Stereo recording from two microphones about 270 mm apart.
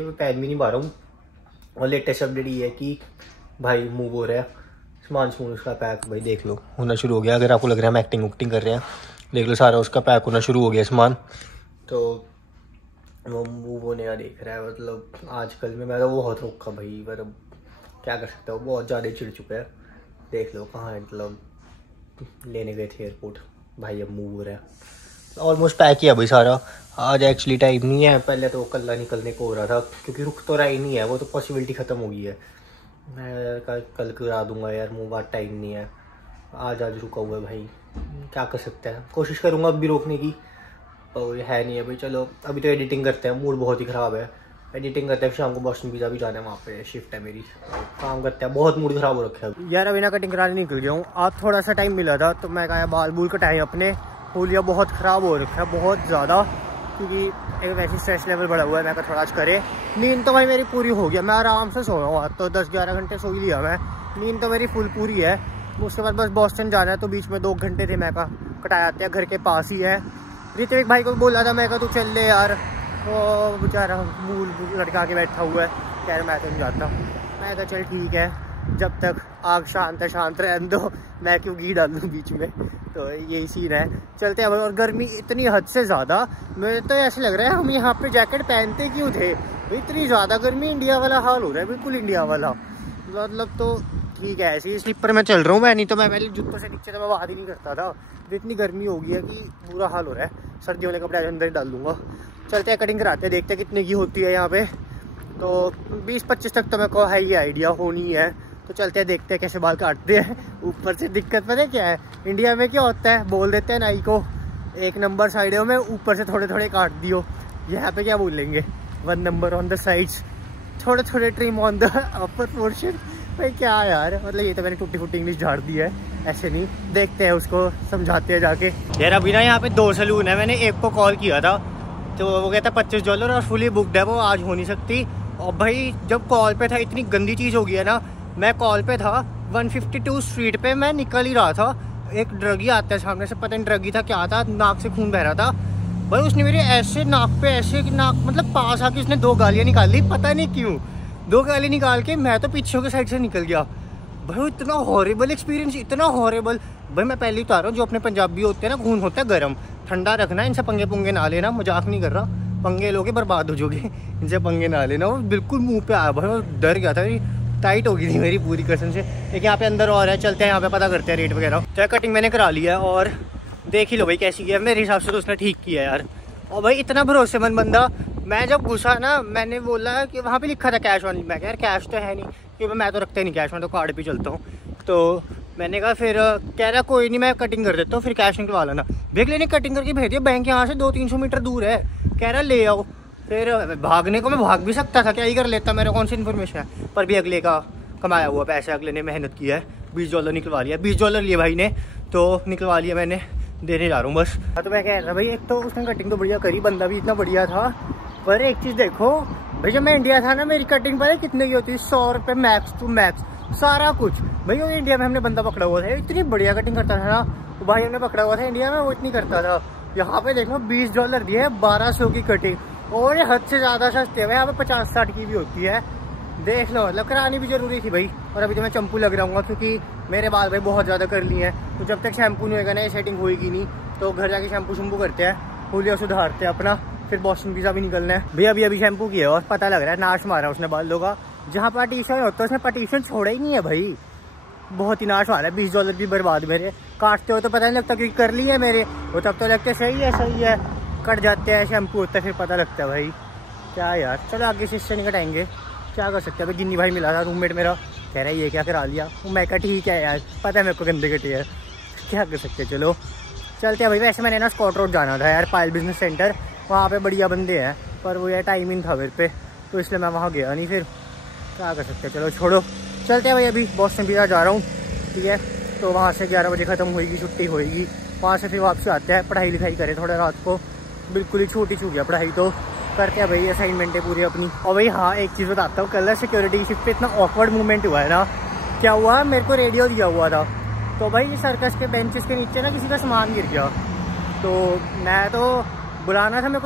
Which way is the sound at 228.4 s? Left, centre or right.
Centre.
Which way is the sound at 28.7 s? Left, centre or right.
Centre.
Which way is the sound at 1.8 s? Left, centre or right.
Centre.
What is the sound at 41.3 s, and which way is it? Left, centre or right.
Speech, centre.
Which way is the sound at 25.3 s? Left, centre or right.
Centre.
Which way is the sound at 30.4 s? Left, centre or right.
Centre.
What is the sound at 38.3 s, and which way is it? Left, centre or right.
Speech, centre.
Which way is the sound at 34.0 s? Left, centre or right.
Centre.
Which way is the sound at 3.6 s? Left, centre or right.
Centre.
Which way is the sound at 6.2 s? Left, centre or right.
Left.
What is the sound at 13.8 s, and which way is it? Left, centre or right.
Speech, centre.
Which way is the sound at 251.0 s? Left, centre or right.
Centre.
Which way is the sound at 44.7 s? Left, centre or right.
Centre.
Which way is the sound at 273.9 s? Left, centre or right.
Centre.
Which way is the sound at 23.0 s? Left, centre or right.
Centre.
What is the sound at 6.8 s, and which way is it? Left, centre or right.
A man's voice, centre.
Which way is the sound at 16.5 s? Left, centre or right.
Centre.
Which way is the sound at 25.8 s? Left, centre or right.
Centre.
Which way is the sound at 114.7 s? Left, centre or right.
Centre.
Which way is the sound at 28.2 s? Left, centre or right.
Centre.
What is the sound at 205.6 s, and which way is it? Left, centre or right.
Speech, centre.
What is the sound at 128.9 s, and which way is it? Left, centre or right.
Speech, centre.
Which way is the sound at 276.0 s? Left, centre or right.
Centre.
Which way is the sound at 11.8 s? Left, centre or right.
Centre.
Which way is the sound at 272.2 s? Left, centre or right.
Centre.